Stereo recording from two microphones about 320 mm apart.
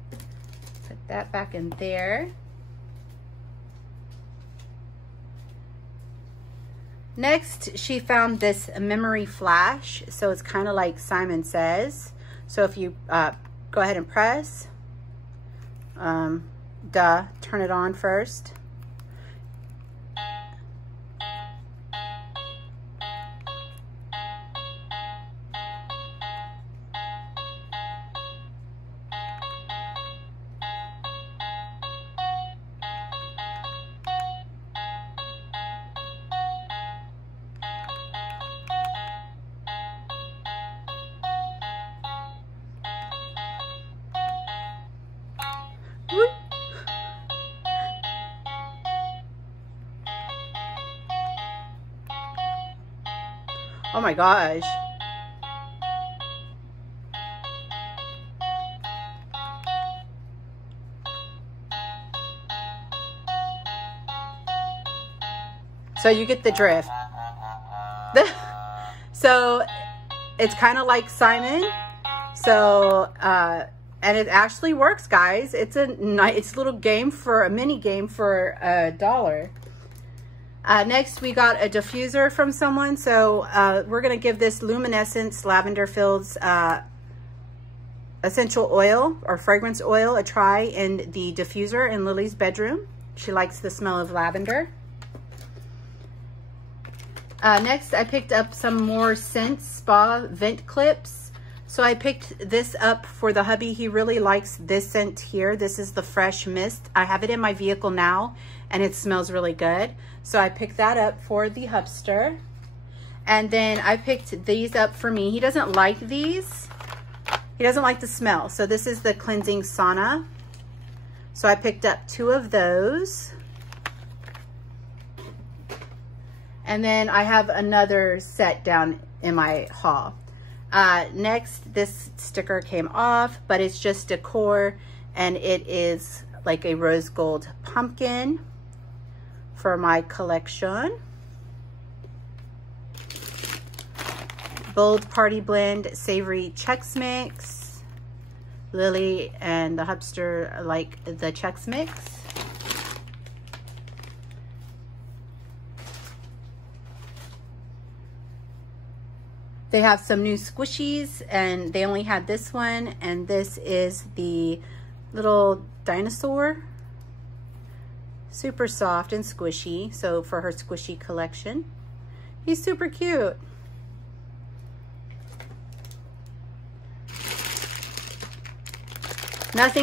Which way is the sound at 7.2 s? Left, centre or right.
Centre.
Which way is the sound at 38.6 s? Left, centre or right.
Centre.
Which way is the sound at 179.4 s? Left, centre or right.
Centre.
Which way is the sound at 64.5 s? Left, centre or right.
Centre.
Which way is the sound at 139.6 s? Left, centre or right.
Centre.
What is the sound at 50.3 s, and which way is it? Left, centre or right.
Music, centre.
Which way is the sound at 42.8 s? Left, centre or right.
Centre.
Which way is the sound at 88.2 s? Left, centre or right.
Centre.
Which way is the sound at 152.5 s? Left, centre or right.
Centre.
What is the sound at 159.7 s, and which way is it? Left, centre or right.
A woman's voice, centre.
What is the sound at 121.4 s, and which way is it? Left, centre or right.
Speech, centre.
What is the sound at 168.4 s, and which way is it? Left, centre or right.
A woman's voice, centre.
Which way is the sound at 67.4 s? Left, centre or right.
Centre.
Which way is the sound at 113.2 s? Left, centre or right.
Centre.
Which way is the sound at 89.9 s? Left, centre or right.
Centre.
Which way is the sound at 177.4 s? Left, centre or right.
Left.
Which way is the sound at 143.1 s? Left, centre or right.
Left.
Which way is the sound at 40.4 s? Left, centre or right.
Centre.